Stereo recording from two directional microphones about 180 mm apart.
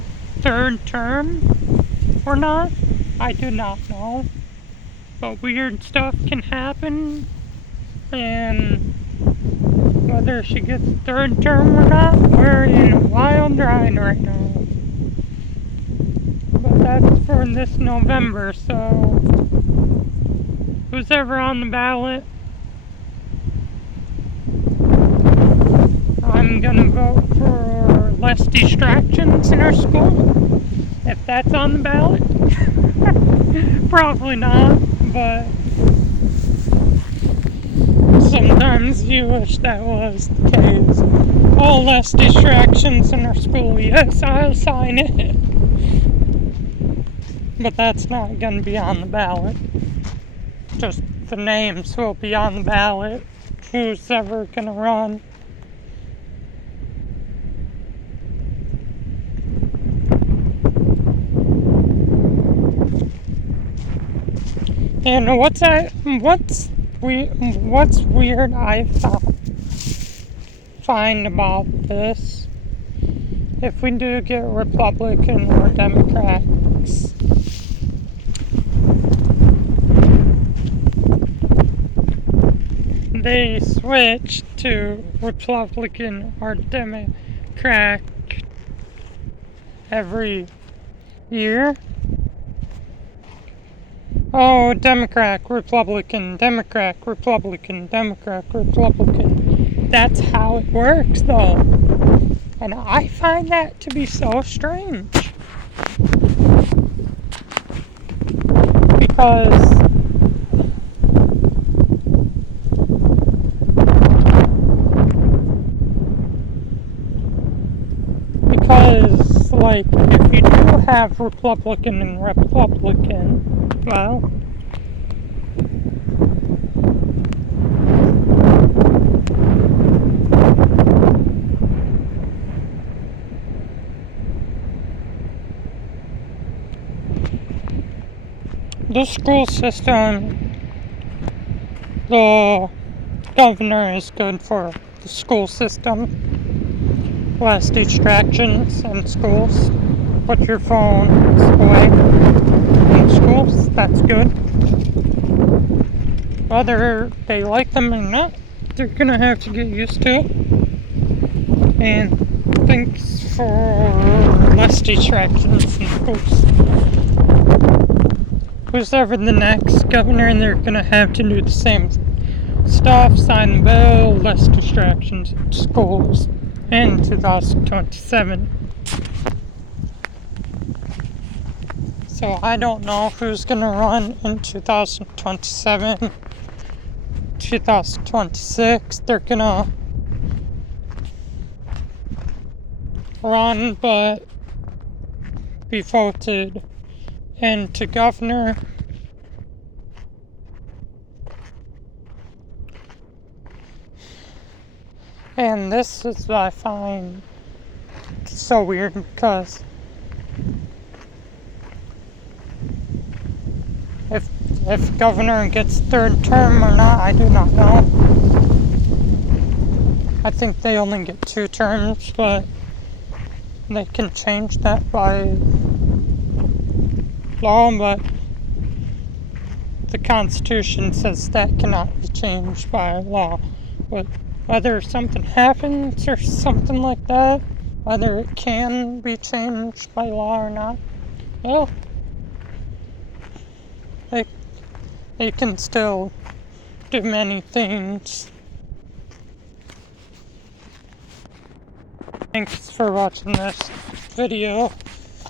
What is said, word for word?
third term or not. I do not know. But weird stuff can happen. And whether she gets third term or not, we're in a wild ride right now. But that's for this November, so who's ever on the ballot, I'm gonna vote for less distractions in our school, if that's on the ballot. Probably not, but sometimes you wish that was the case. Oh, less distractions in our school, yes, I'll sign it. But that's not gonna be on the ballot. Just the names will be on the ballot. Who's ever gonna run. And what's that? What's we? What's weird? I thought find about this. If we do get Republican or Democrats, they switch to Republican or Democrat every year. Oh, Democrat, Republican, Democrat, Republican, Democrat, Republican. That's how it works, though. And I find that to be so strange. Because Because, like, if you do have Republican and Republican, well, the school system, the governor is good for the school system. Less distractions in schools. Put your phones away in schools. That's good. Whether they like them or not, they're gonna have to get used to it. And thanks for less distractions in schools. Who's ever the next governor, and they're gonna have to do the same stuff, sign the bill, less distractions in schools. In two thousand twenty-seven. So I don't know who's gonna run in two thousand twenty-seven, two thousand twenty-six. They're gonna run, but be voted into governor. And this is what I find so weird, because if if governor gets third term or not, I do not know. I think they only get two terms, but they can change that by law, but the Constitution says that cannot be changed by law. But whether something happens or something like that, whether it can be changed by law or not, well, they, they can still do many things. Thanks for watching this video.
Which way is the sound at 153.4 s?
10° left (ahead or behind).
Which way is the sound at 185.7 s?
25° right (ahead or behind).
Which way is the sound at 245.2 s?
25° right (ahead or behind).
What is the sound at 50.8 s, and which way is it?
Speech, 15° right (ahead or behind).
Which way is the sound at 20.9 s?
5° left (ahead or behind).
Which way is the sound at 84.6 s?
20° right (ahead or behind).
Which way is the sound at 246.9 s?
30° right (ahead or behind).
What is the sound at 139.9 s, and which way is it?
Speech, 25° right (ahead or behind).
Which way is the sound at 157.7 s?
30° right (ahead or behind).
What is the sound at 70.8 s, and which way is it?
Speech, 15° right (ahead or behind).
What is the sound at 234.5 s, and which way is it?
Speech, 50° right (ahead or behind).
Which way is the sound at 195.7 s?
50° right (ahead or behind).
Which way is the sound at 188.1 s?
30° right (ahead or behind).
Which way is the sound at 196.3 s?
40° right (ahead or behind).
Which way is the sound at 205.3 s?
15° right (ahead or behind).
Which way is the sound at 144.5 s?
10° right (ahead or behind).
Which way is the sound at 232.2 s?
25° right (ahead or behind).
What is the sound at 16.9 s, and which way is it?
Speech, 15° left (ahead or behind).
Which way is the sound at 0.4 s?
5° right (ahead or behind).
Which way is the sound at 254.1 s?
35° left (ahead or behind).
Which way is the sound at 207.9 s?
Centre (ahead or behind).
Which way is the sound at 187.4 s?
45° right (ahead or behind).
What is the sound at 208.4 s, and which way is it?
Speech, 20° right (ahead or behind).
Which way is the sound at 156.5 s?
5° right (ahead or behind).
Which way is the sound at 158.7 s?
75° right (ahead or behind).